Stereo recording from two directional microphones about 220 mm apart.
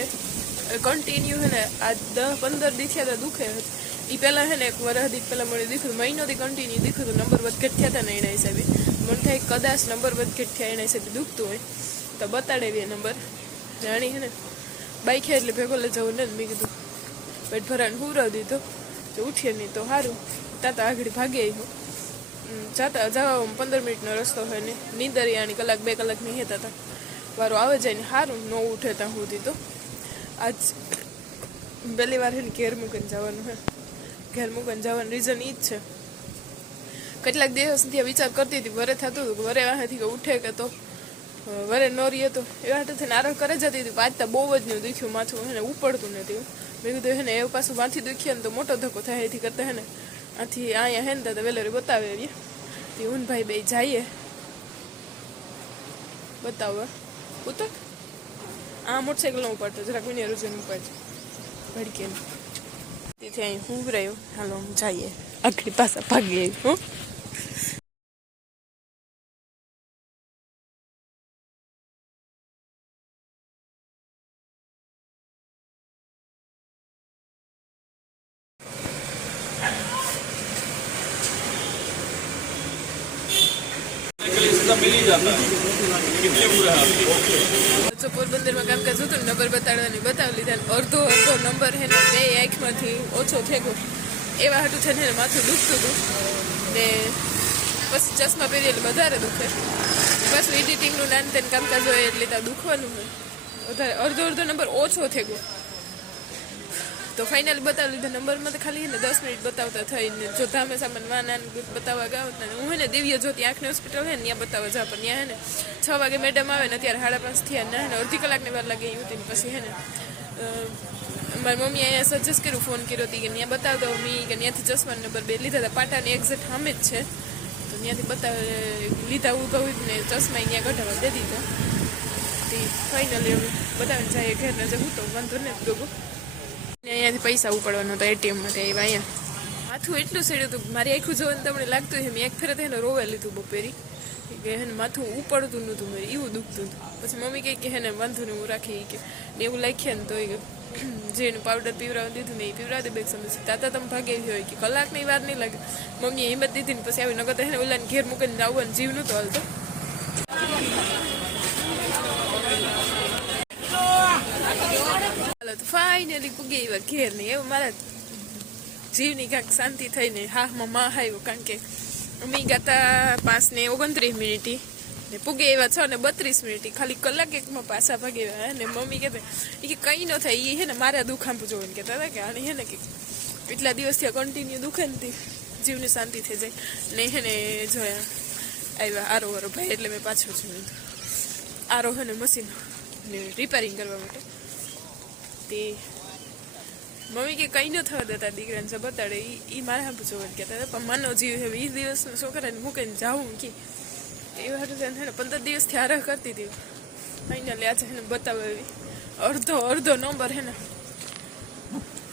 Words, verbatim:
continue હે ને આ દસ પંદર દી થયા હતા દુખે એ પહેલાં હે ને એક વરસ દી પહેલાં મને દીખું મહિનોથી કન્ટિન્યુ દીખું તો નંબર વધઘટ થયા હતા ને એના હિસાબે મને થાય કદાચ નંબર વધઘટ થયા એના હિસાબે દુખતું હોય તો બતાડેવી નંબર જાણી હે ને બાઈક હે એટલે ભેગો લઈ જવું ને મેં કીધું પેટ ભરાને હુરાવ દીધો તો ઉઠીએ નહીં તો સારું તાતા આગળ ભાગી આવ્યો જાતા જવા પંદર મિનિટનો રસ્તો હોય ને નીંદર આની કલાક બે કલાક નહીં હેતા હતા વારો આવે જાય ને સારું ન ઉઠે ત્યાં સુધી તો આજ પહેલી વાર હે ને ઘેર મૂકીને જવાનું હે ઘેર મૂકીને જવાનું રીઝન એ જ છે કેટલાક દિવસથી વિચાર કરતી હતી વરે થતું હતું કે વરે વાહેથી કે ઉઠે કે તો વરે ન રહીએ તો એ વાટેથી આરામ કરે જતી હતી પાછતા બહુ જ નહીં દુખ્યું માથું હે ને ઉપડતું નથી મેં કીધું હે ને એ પાછું વાંથી દુખીએ ને તો મોટો ધક્કો થાય એથી કરતા હે ને આથી અહીંયા હે ને તો વેલેરી બતાવે આવીએ તે હું ભાઈ બે જઈએ બતાવો ઉતર આ મોટરસાઇકલ ન ઉપાડતો જરાક મને રોજન ઉપાડજો ભડકે તેથી અહીં હું રહ્યો હાલો જઈએ આખરી પાછા ભાગી આવી હું જો પોરબંદરમાં કામકાજ હતું ને નંબર બતાડવાની બતાવી લીધા અડધો અડધો નંબર હે ને બે આંખમાંથી ઓછો થઈ ગયો એવા હાટું છે ને માથું દુખતું હતું ને પછી ચશ્મા પહેરીએ એટલે વધારે દુખે પાછું એડિટિંગનું નાન તેને કામકાજ હોય એટલે ત્યાં દુખવાનું હોય વધારે અડધો અડધો નંબર ઓછો થઈ ગયો તો ફાઇનલી બતાવી લીધા નંબરમાં તો ખાલી ને દસ મિનિટ બતાવતા થઈને જો ધામે સામાન વાનાન બતાવવા ગાવ હું હે ને દિવ્ય જ્યોતિ આંખની હોસ્પિટલ હે ને ત્યાં બતાવવા જા પણ ત્યાં હે ને છ વાગે મેડમ આવે ને અત્યારે સાડા પાંચ થયા ને હે ને અડધી કલાકની વાર લાગે એવું હતી પછી હે ને મારી મમ્મી અહીંયા સજેસ્ટ કર્યું ફોન કર્યો હતી કે ત્યાં બતાવી દો મી કે ત્યાંથી ચશ્મા નંબર બે લીધા હતા પાટાની એક્ઝેક્ટ સામે જ છે તો ત્યાંથી બતાવે લીધા ઊભા હોય ને ચશ્મા અહીંયા કઢાવવા દે દીધા તે ફાઇનલી હવે બતાવીને જાય ઘેરને જે હું તો વાંધો ને ડોગો અહીંયાથી પૈસા ઉપાડવાનો હતો એટીએમમાંથી આવ્યા અહીંયા માથું એટલું સેડ્યું હતું મારી આખું જોવાનું તમને લાગતું છે મેં એક ફેરે એને રોવા લીધું બપોરી કે એને માથું ઉપાડતું નહોતું મારે એવું દુખતું હતું પછી મમ્મી કહે કે હેને વાંધો ને હું રાખી કે ને એવું લખ્યા ને તો જે એને પાવડર પીવડાવવા દીધું ને એ પીવડાવી દે બેગ સમજ તાતા તમે ભાગે હોય કે કલાકની વાર નહીં લાગે મમ્મીએ હિંમત દીધી ને પછી આવી નગર એને ઓલાને ઘેર મૂકીને આવવાનું જીવ નહોતો હાલતો તો ફાઇનલી પૂગી આવ્યા ઘેર ને એવું મારા જીવની કાંઈક શાંતિ થઈને હાથમાં માં આવ્યો કારણ કે અમે ગાતા પાંચ ને ઓગણત્રીસ મિનિટી ને પૂગે એવા છ ને બત્રીસ મિનિટી ખાલી કલાક એકમાં પાછા ભાગે આવ્યા ને મમ્મી કહેતા એ કે કંઈ ન થાય એ હે ને મારે દુખાંપું જોવાનું કહેતા હતા કે આને હે ને કે એટલા દિવસથી કન્ટિન્યુ દુખે ને જીવની શાંતિ થઈ જાય ને હે ને જોયા આવ્યા આરો વારો ભાઈ એટલે મેં પાછો જોયું આરો હે ને મશીન ને રિપેરિંગ કરવા માટે તે મમ્મી કે કંઈ ન થવા દેતા દીકરાને જે બતાડે એ મારા હાથ જોવાનું કહેતા હતા પણ મનો જીવ હવે એ દિવસનો છોકરાને મૂકીને જાઉં કે એ હાટું છે ને પંદર દિવસથી આરાહ કરતી હતી ફાઇનલી આજે એને બતાવે એવી અડધો અડધો નંબર હે ને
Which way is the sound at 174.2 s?
5° left (ahead or behind).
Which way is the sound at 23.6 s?
Centre (ahead or behind).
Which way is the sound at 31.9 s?
Centre (ahead or behind).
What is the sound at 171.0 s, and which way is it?
A woman's voice, 5° right (ahead or behind).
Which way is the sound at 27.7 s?
Centre (ahead or behind).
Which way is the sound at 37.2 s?
Centre (ahead or behind).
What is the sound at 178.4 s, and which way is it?
Speech, 5° right (ahead or behind).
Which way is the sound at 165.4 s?
5° right (ahead or behind).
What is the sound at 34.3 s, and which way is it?
Speech, centre (ahead or behind).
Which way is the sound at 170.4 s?
30° right (ahead or behind).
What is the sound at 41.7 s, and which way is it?
Speech, centre (ahead or behind).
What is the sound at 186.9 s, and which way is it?
Speech, centre (ahead or behind).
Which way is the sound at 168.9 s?
5° right (ahead or behind).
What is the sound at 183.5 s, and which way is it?
Speech, 5° right (ahead or behind).